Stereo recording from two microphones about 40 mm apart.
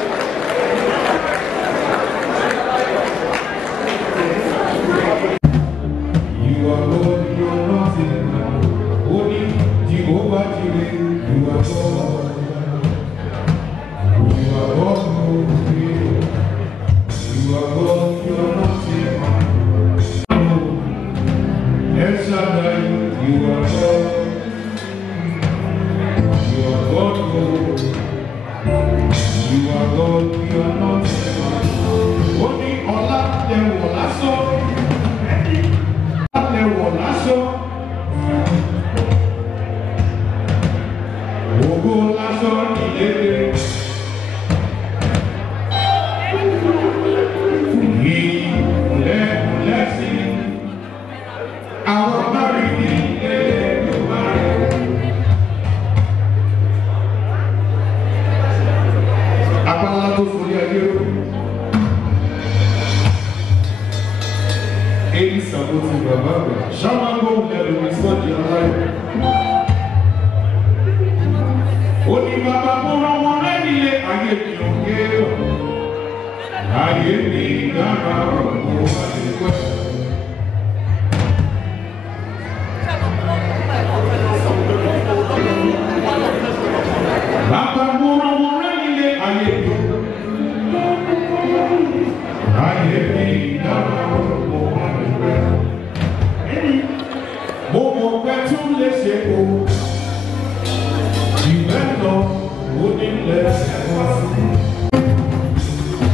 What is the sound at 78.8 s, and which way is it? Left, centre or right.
Music, centre.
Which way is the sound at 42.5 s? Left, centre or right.
Centre.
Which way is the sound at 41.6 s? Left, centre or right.
Centre.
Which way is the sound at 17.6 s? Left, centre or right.
Centre.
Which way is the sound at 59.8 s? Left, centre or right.
Centre.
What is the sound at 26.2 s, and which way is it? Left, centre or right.
Music, centre.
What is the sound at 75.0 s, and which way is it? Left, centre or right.
Music, centre.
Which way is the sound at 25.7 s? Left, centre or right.
Centre.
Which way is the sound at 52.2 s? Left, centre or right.
Centre.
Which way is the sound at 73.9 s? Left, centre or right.
Centre.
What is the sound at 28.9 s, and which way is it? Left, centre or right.
Music, centre.